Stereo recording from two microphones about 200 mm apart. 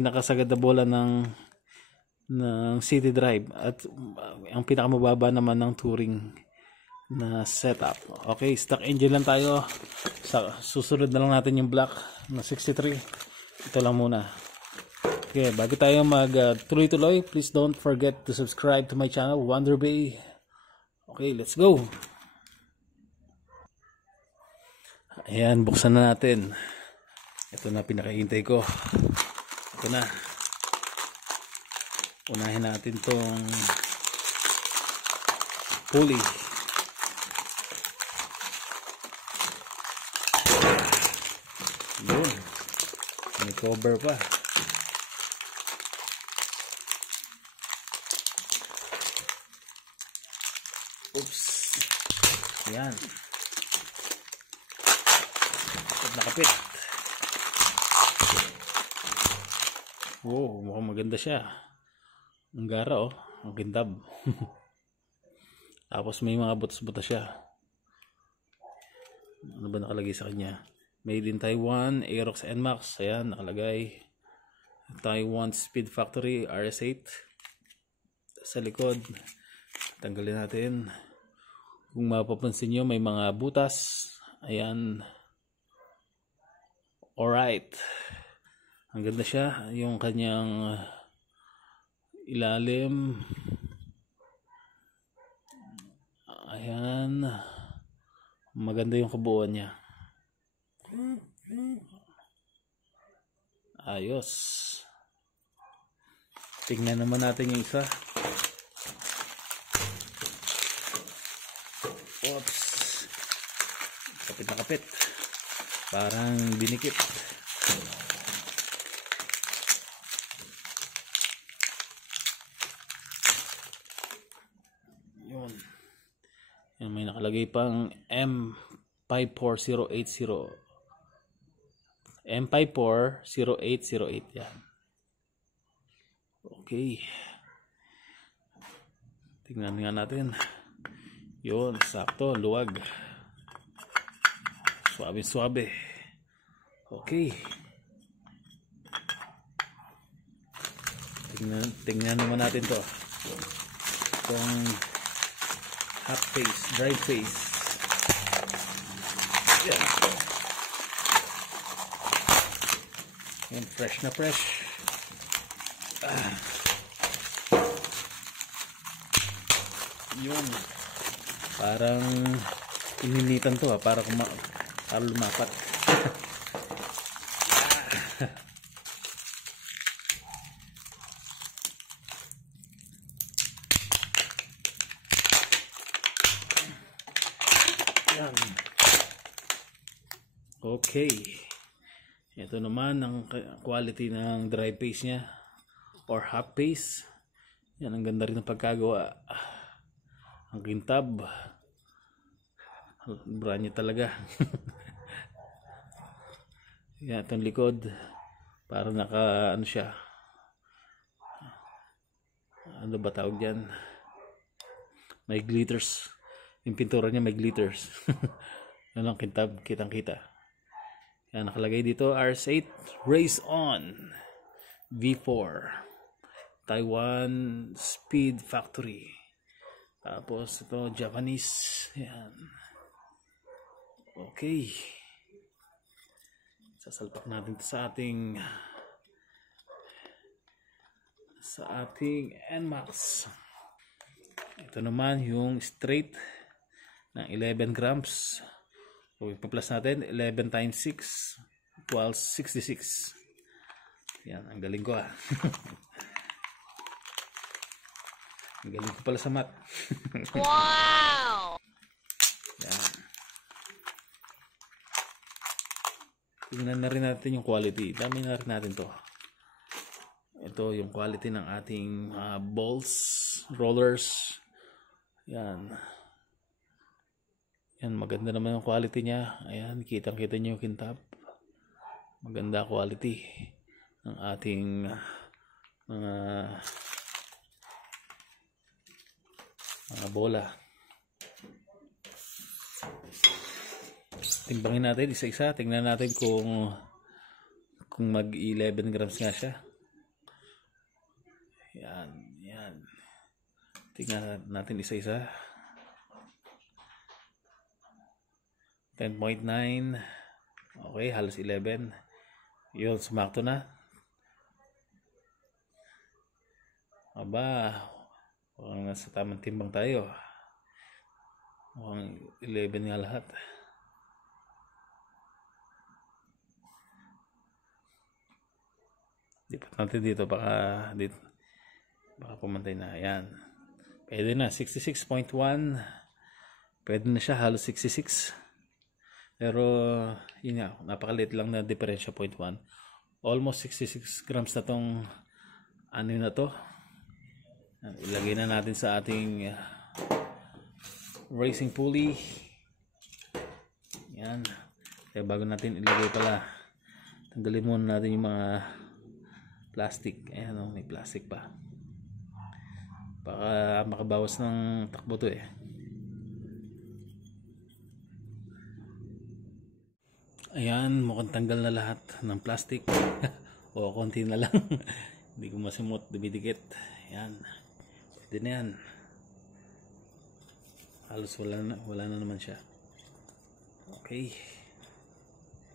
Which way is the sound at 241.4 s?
45° left (ahead or behind).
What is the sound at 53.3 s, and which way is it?
Crumpling, 20° left (ahead or behind).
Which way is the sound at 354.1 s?
60° left (ahead or behind).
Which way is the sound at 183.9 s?
20° left (ahead or behind).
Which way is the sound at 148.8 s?
15° left (ahead or behind).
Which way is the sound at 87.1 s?
30° left (ahead or behind).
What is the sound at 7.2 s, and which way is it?
Speech, 40° left (ahead or behind).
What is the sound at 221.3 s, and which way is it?
Speech, 45° left (ahead or behind).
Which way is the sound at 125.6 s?
40° left (ahead or behind).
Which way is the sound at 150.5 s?
10° left (ahead or behind).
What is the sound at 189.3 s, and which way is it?
Crushing, 5° left (ahead or behind).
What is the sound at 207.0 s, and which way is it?
Speech, 45° left (ahead or behind).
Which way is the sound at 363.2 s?
60° left (ahead or behind).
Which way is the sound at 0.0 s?
40° left (ahead or behind).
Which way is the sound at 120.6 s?
5° left (ahead or behind).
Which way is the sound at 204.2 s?
45° left (ahead or behind).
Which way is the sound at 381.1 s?
55° left (ahead or behind).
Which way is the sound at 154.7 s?
10° left (ahead or behind).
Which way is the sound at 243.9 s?
10° left (ahead or behind).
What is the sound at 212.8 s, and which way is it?
Speech, 40° left (ahead or behind).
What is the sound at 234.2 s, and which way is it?
Speech, 40° left (ahead or behind).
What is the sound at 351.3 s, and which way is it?
Speech, 60° left (ahead or behind).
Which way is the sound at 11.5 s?
20° left (ahead or behind).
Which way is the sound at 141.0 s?
40° left (ahead or behind).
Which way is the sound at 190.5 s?
40° left (ahead or behind).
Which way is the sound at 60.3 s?
45° left (ahead or behind).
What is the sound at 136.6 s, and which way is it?
Speech, 30° left (ahead or behind).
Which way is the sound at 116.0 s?
55° left (ahead or behind).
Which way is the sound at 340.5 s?
60° left (ahead or behind).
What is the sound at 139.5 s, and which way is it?
Cutlery, 45° left (ahead or behind).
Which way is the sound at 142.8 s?
40° left (ahead or behind).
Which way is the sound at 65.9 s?
30° left (ahead or behind).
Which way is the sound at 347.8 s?
50° left (ahead or behind).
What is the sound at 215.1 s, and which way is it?
Speech, 45° left (ahead or behind).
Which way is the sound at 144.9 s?
35° left (ahead or behind).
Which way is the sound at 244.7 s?
50° left (ahead or behind).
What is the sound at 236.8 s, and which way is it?
Speech, 40° left (ahead or behind).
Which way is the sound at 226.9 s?
45° left (ahead or behind).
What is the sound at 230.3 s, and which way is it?
Speech, 45° left (ahead or behind).